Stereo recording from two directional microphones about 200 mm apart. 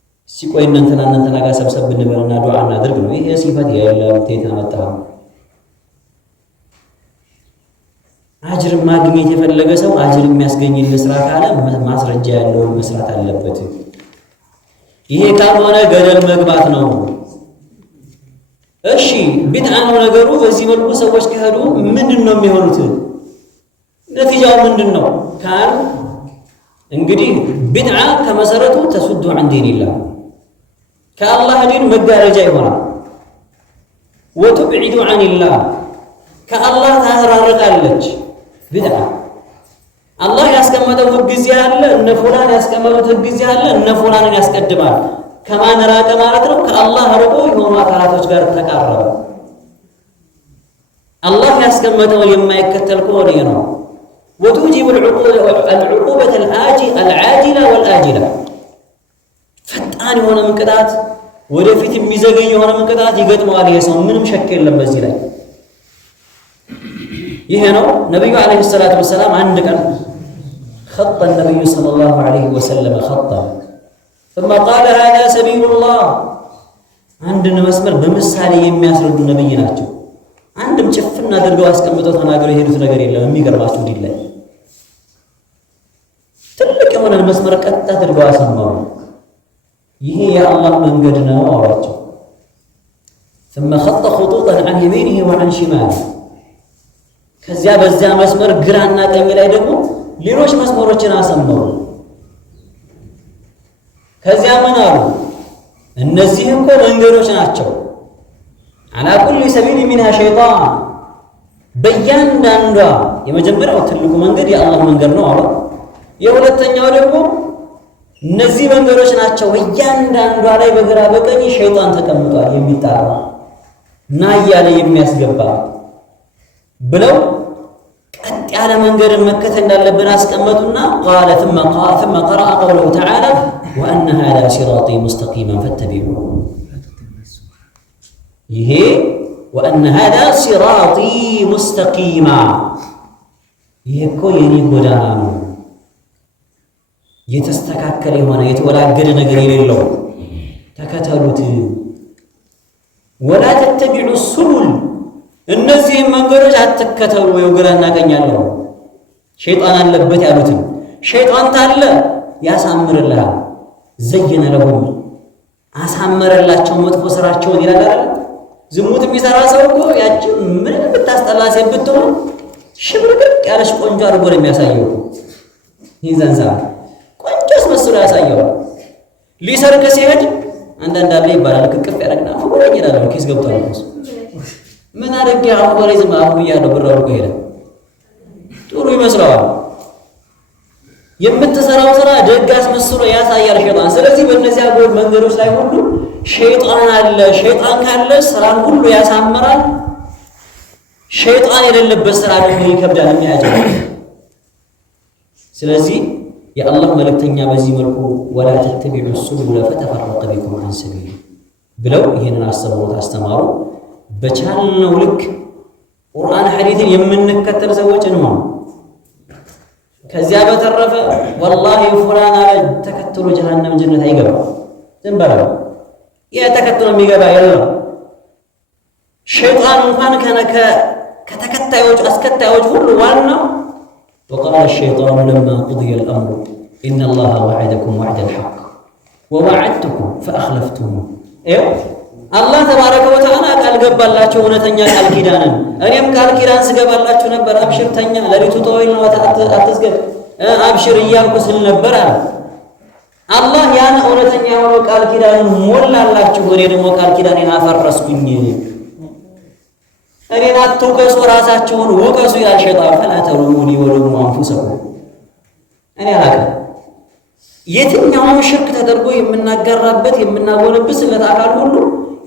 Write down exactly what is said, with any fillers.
ሲቆይ እንተና እንተና ጋር ሰብሰብ እንበልና ዱዓ እናድርግ ነው። ይሄ ሲፈት የለም ተይታ መጣው አጅር ማግኘት የፈለገ ሰው አጅር የሚያስገኝ መስራ ካለ ማስረጃ ያለው መስራት አለበት። ይሄ ካልሆነ ገደል መግባት ነው። እሺ ቢድዓ ነው ነገሩ። በዚህ መልኩ ሰዎች ከሄዱ ምንድነው የሚሆኑት? ነቲጃው ምንድነው? ካል እንግዲህ ቢድዓ ከመሰረቱ ተሱዱ عن دين الله ከአላህ ዲን መጋረጃ ይሆናል። ወትብዒዱ عن الله ከአላህ ታራርቃለች ቢድዓ። አላህ ያስቀመጠው ህግ እዚህ አለ፣ እነ ፉላን ያስቀመጡት ህግ እዚህ አለ፣ እነ ፉላንን ያስቀድማል። ከማን ራቀ ማለት ነው? ከአላህ ርቆ የሆኑ አካላቶች ጋር ተቃረበ። አላህ ያስቀመጠው የማይከተል ከሆነ ነው وتوجب العقوبة العاجلة والآجلة ፈጣን የሆነ ምንቅጣት ወደፊት የሚዘገይ የሆነ ምንቅጣት ይገጥመዋል። የሰው ምንም ሸክ የለም በዚህ ላይ። ይሄ ነው ነብዩ አለይሂ ሰላቱ ወሰለም አንድ ቀን خط النبي صلى الله عليه وسلم خطا ثم قال هذا سبيل الله አንድን መስመር በምሳሌ የሚያስረዱ ነብይ ናቸው። አንድም ጭፍና አድርገው አስቀምጠው ተናገረው የሄዱት ነገር የለም። የሚገርማችሁ ዲል ላይ ትልቅ የሆነ መስመር ቀጥ አድርገው አሰማው። ይሄ የአላህ መንገድ ነው አሏቸው። ثم خط خطوطا عن يمينه وعن شماله ከዚያ በዚያ መስመር ግራና ቀኝ ላይ ደግሞ ሌሎች መስመሮችን አሰማው። ከዚያ ምን አሉ? እነዚህ እኮ መንገዶች ናቸው። على كل سبيل منها شيطان በእያንዳንዷ የመጀመሪያው ትልቁ መንገድ የአላህ መንገድ ነው አሉ። የሁለተኛው ደግሞ እነዚህ መንገዶች ናቸው በእያንዳንዷ ላይ በግራ በቀኝ ሸይጣን ተቀምጧል የሚጣራ እና ያለ የሚያስገባ ብለው ቀጥ ያለ መንገድን መከተል እንዳለብን አስቀመጡና قال ثم قال ثم قرأ قوله تعالى وأن هذا صراطي مستقيما فاتبعوه ይሄ وأن هذا صراطي مستقيما ይሄ እኮ የኔ ጎዳና ነው የተስተካከለ የሆነ የተወላገደ ነገር የሌለው ተከተሉት። ولا تتبعوا السبل እነዚህ መንገዶች አትከተሉ። የግራና ቀኝ ያለው ሸይጣን አለበት ያሉት ሸይጣን ታለ ያሳምርልሃል። ዘየነ ለሁም አሳመረላቸው መጥፎ ስራቸውን ይላል አይደል? ዝሙት የሚሰራ ሰው እኮ ያቺ ምን ብታስጠላሴ ብትሆን ሽብርቅርቅ ያለሽ ቆንጆ አድርጎ ነው የሚያሳየው። ይዘንዛ ቆንጆስ መስሎ ያሳየው። ሊሰርቅ ሲሄድ አንዳንድ አለ ይባላል ክክፍ ያረግና ወረኝ ይላል ኪስ ገብቷል ነው ምን አረጋ አወሪዝም አሁያ ነው ብራው እኮ ይላል። ጥሩ ይመስላል የምትሰራው ስራ ደጋስ መስሎ ያሳያል ሸይጣን። ስለዚህ በእነዚያ ጎል መንገዶች ላይ ሁሉ ሸይጣን አለ። ሸይጣን ካለ ስራን ሁሉ ያሳምራል። ሸይጣን የሌለበት ስራ ደግሞ ይከብዳል የሚያጀው። ስለዚህ የአላህ መልእክተኛ በዚህ መልኩ ولا تتبعوا السبل فتفرق بكم عن سبيله ብለው ይሄንን አስተምሮት አስተማሩ። በቻልነው ልክ ቁርአን ሐዲስን የምንከተል ሰዎች ነው። ከዚያ በተረፈ والله فلان አለ ተከትሎ ጀሃነም ጀነት አይገባም። ዝም በለው ያ ተከትሎ የሚገባ የለም። ሸይጣን እንኳን ከነከ ከተከታዮች አስከታዮች ሁሉ ዋናው وقال الشيطان لما قضي الأمر إن الله وعدكم وعد الحق ووعدتكم فأخلفتم إيه الله تبارك وتعالى قال ገባላችሁ እውነተኛ ቃል ኪዳንን እኔም ቃል ኪዳን ስገባላችሁ ነበር። አብሽርተኛ ለሪቱ ተወይል ነው አትስገድ አብሽር እያልኩ ስል ነበር አለ አላህ። ያን እውነተኛ ሆኖ ቃል ኪዳንን ሞላላችሁ። እኔ ደግሞ ቃል ኪዳኔን አፈረስኩኝ። እኔን አትውቀሱ ራሳችሁን ውቀሱ ይላል ሸይጣን። فلا تلوموني ولوموا أنفسكم እኔ አላውቅም የትኛውም ሽርክ ተደርጎ የምናገራበት የምናወለብስለት አካል ሁሉ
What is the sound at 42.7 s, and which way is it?
A man's voice, 25° left (ahead or behind).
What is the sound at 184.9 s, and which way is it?
A woman's voice, 25° left (ahead or behind).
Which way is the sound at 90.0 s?
25° left (ahead or behind).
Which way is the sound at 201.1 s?
25° left (ahead or behind).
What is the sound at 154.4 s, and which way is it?
A man's voice, 25° left (ahead or behind).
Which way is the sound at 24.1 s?
30° left (ahead or behind).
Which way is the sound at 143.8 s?
25° left (ahead or behind).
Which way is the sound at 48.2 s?
30° left (ahead or behind).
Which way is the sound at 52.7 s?
25° left (ahead or behind).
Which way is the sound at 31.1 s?
25° left (ahead or behind).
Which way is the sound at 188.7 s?
25° left (ahead or behind).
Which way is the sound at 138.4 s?
25° left (ahead or behind).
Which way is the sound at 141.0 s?
25° left (ahead or behind).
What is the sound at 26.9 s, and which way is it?
A man's voice, 25° left (ahead or behind).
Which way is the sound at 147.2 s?
25° left (ahead or behind).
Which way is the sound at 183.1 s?
25° left (ahead or behind).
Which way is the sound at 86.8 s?
25° left (ahead or behind).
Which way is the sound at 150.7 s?
25° left (ahead or behind).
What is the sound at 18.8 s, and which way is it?
Speech, 25° left (ahead or behind).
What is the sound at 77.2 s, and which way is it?
A man's voice, 25° left (ahead or behind).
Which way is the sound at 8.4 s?
25° left (ahead or behind).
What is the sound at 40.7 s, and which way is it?
A man's voice, 25° left (ahead or behind).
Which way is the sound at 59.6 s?
25° left (ahead or behind).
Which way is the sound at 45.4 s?
30° left (ahead or behind).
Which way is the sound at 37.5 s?
25° left (ahead or behind).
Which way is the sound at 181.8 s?
25° left (ahead or behind).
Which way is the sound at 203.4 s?
10° left (ahead or behind).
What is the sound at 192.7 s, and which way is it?
A woman's voice, 25° left (ahead or behind).